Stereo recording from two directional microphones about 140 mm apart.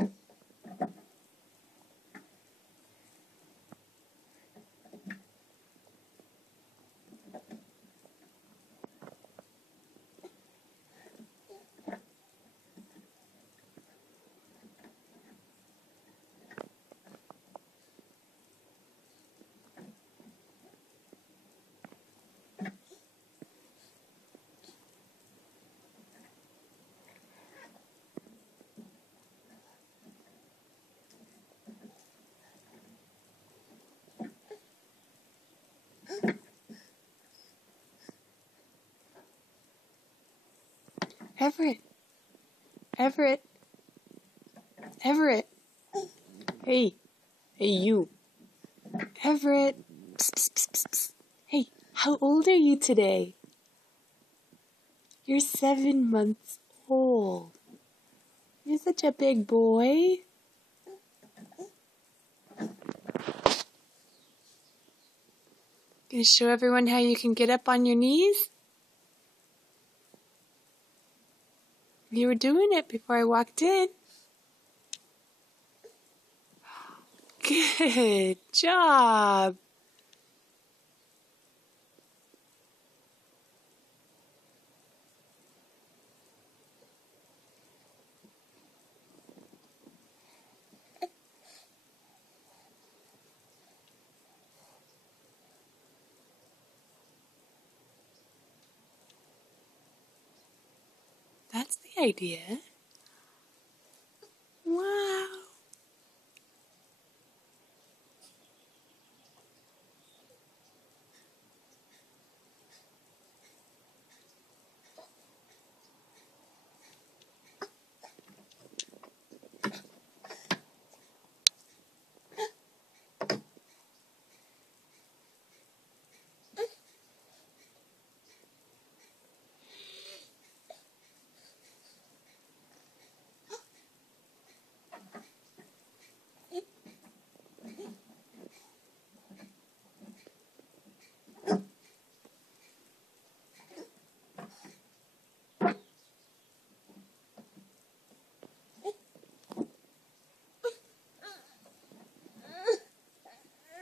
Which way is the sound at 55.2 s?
35° left (ahead or behind).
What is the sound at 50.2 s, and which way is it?
Whispering, centre (ahead or behind).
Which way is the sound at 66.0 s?
Centre (ahead or behind).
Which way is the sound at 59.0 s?
30° left (ahead or behind).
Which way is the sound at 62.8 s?
Centre (ahead or behind).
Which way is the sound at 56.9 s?
30° left (ahead or behind).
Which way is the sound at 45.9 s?
Centre (ahead or behind).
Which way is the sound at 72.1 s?
5° left (ahead or behind).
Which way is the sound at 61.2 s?
Centre (ahead or behind).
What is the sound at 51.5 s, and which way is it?
A woman's voice, 30° left (ahead or behind).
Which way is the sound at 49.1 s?
35° left (ahead or behind).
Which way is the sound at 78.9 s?
5° left (ahead or behind).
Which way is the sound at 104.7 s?
Centre (ahead or behind).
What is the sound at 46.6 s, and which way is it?
Speech, 35° left (ahead or behind).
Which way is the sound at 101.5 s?
Centre (ahead or behind).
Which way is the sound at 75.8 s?
Centre (ahead or behind).